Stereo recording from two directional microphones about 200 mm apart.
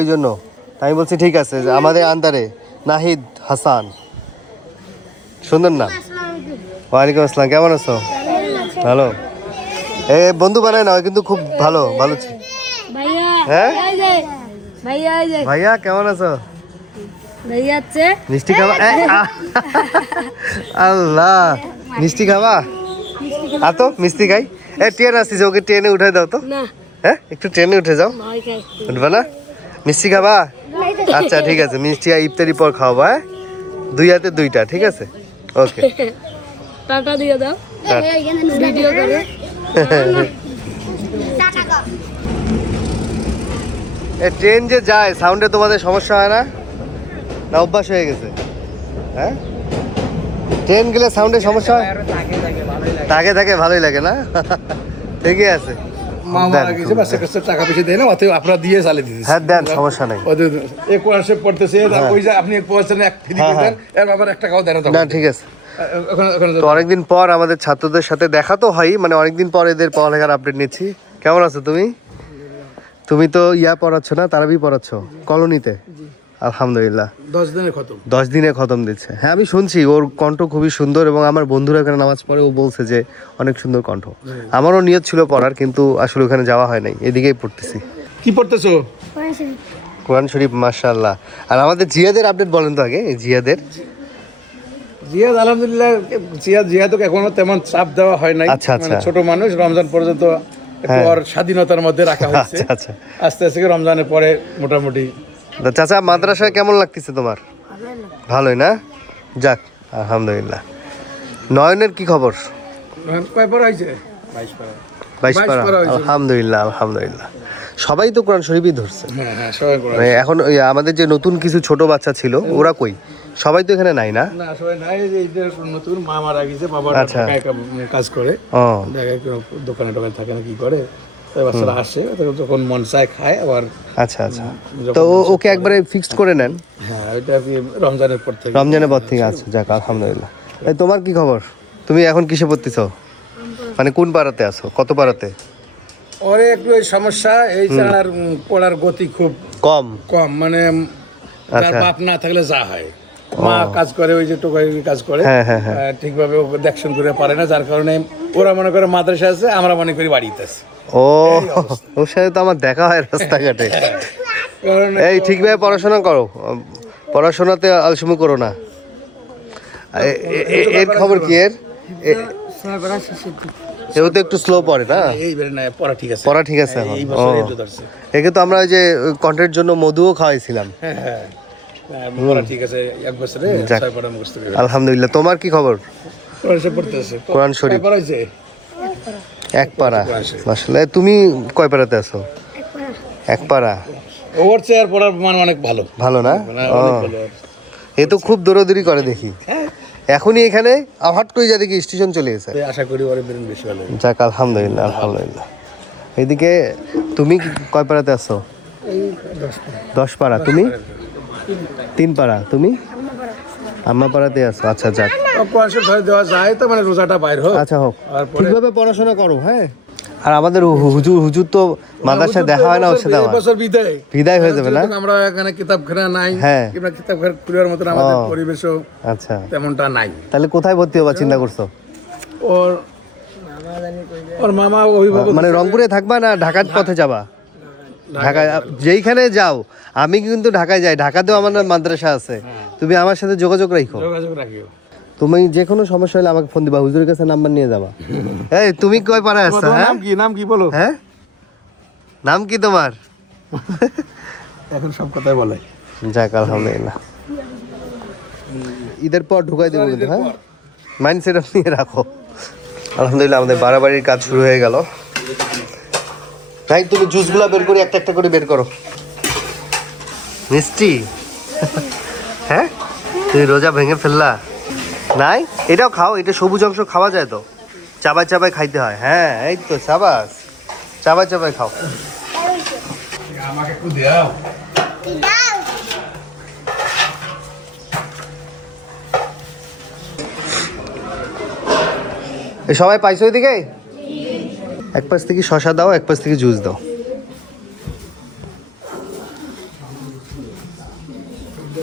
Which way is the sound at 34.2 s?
5° right (ahead or behind).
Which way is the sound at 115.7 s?
60° right (ahead or behind).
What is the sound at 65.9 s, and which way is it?
Speech, 55° right (ahead or behind).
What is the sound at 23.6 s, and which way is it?
Speech, 10° right (ahead or behind).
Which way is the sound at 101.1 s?
90° right.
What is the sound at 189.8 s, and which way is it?
Speech, 25° right (ahead or behind).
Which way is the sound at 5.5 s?
5° right (ahead or behind).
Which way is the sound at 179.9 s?
35° right (ahead or behind).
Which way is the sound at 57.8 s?
60° right (ahead or behind).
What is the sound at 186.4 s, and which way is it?
Speech, 40° right (ahead or behind).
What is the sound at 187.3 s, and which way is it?
Speech, 25° right (ahead or behind).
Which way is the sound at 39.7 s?
15° right (ahead or behind).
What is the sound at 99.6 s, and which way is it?
Speech, 60° right (ahead or behind).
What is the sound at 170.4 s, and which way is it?
A man's voice, 5° right (ahead or behind).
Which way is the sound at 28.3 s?
25° right (ahead or behind).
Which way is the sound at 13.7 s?
30° right (ahead or behind).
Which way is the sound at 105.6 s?
15° right (ahead or behind).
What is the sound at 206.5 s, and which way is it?
Speech, centre (ahead or behind).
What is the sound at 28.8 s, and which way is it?
Speech, 5° right (ahead or behind).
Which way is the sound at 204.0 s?
20° right (ahead or behind).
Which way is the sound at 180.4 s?
20° right (ahead or behind).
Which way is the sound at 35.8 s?
25° right (ahead or behind).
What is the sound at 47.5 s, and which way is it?
Speech, 5° right (ahead or behind).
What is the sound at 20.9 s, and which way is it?
Speech, 20° right (ahead or behind).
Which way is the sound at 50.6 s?
20° right (ahead or behind).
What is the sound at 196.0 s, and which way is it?
Speech, 20° right (ahead or behind).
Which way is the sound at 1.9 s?
20° right (ahead or behind).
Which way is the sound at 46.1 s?
15° right (ahead or behind).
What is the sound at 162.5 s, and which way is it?
A man's voice, 10° right (ahead or behind).